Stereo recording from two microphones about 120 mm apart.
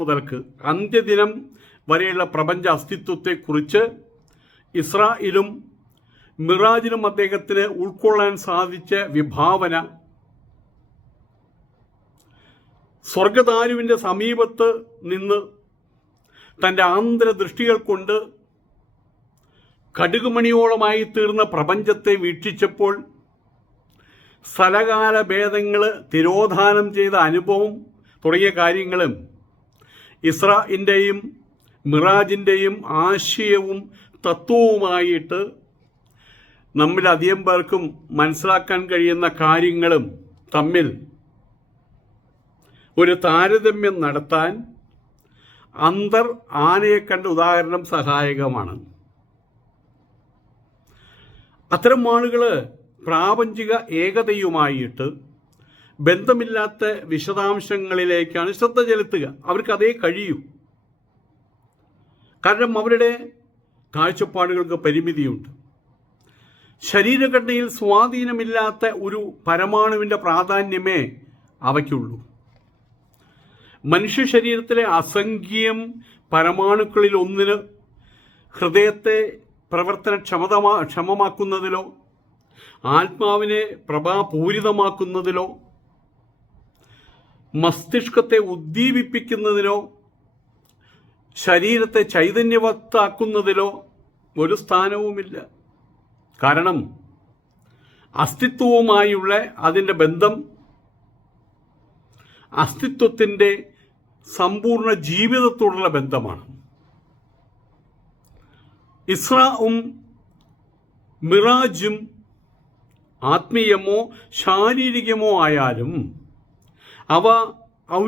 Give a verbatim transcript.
മുതൽക്ക് അന്ത്യദിനം വരെയുള്ള പ്രപഞ്ച അസ്തിത്വത്തെക്കുറിച്ച് ഇസ്രായിലും മിറാജിലും അദ്ദേഹത്തിന് ഉൾക്കൊള്ളാൻ സാധിച്ച വിഭാവന സ്വർഗദാരുവിൻ്റെ സമീപത്ത് നിന്ന് തൻ്റെ ആന്തരദൃഷ്ടികൾ കൊണ്ട് കടുകുമണിയോളമായി തീർന്ന പ്രപഞ്ചത്തെ വീക്ഷിച്ചപ്പോൾ സ്ഥലകാല ഭേദങ്ങൾ തിരോധാനം ചെയ്ത അനുഭവം തുടങ്ങിയ കാര്യങ്ങളും ഇസ്രായിൻ്റെയും മിറാജിൻ്റെയും ആശയവും തത്വവുമായിട്ട് നമ്മിൽ അധികം പേർക്കും മനസ്സിലാക്കാൻ കഴിയുന്ന കാര്യങ്ങളും തമ്മിൽ ഒരു താരതമ്യം നടത്താൻ അന്തർ ആനയെ കണ്ട ഉദാഹരണം സഹായകമാണ്. അത്തരം ആളുകൾ പ്രാപഞ്ചിക ഏകതയുമായിട്ട് ബന്ധമില്ലാത്ത വിശദാംശങ്ങളിലേക്കാണ് ശ്രദ്ധ ചെലുത്തുക. അവർക്ക് അതേ കഴിയൂ. കാരണം അവരുടെ കാഴ്ചപ്പാടുകൾക്ക് പരിമിതിയുണ്ട്. ശരീരഘടനയിൽ സ്വാധീനമില്ലാത്ത ഒരു പരമാണുവിൻ്റെ പ്രാധാന്യമേ അവയ്ക്കുള്ളൂ. മനുഷ്യ ശരീരത്തിലെ അസംഖ്യം പരമാണുക്കളിൽ ഒന്നിന് ഹൃദയത്തെ പ്രവർത്തനക്ഷമതമാ ക്ഷമമാക്കുന്നതിലോ ആത്മാവിനെ പ്രഭാപൂരിതമാക്കുന്നതിലോ മസ്തിഷ്കത്തെ ഉദ്ദീപിപ്പിക്കുന്നതിനോ ശരീരത്തെ ചൈതന്യവത്താക്കുന്നതിലോ ഒരു സ്ഥാനവുമില്ല. കാരണം അസ്തിത്വവുമായുള്ള അതിൻ്റെ ബന്ധം അസ്തിത്വത്തിൻ്റെ സമ്പൂർണ്ണ ജീവിതത്തോടുള്ള ബന്ധമാണ്. ഇസ്രാവും മിറാജും ആത്മീയമോ ശാരീരികമോ ആയാലും അവ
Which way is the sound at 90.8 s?
15° left (ahead or behind).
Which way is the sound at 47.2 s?
25° left (ahead or behind).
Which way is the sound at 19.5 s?
10° left (ahead or behind).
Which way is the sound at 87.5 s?
15° left (ahead or behind).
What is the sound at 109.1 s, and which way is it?
Speech, 20° left (ahead or behind).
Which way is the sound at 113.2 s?
15° left (ahead or behind).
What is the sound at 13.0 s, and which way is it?
A man's voice, 15° left (ahead or behind).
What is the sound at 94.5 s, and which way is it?
A man's voice, 15° left (ahead or behind).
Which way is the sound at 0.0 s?
15° left (ahead or behind).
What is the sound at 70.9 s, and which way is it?
A man's voice, 20° left (ahead or behind).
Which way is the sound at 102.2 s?
15° left (ahead or behind).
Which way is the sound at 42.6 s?
10° left (ahead or behind).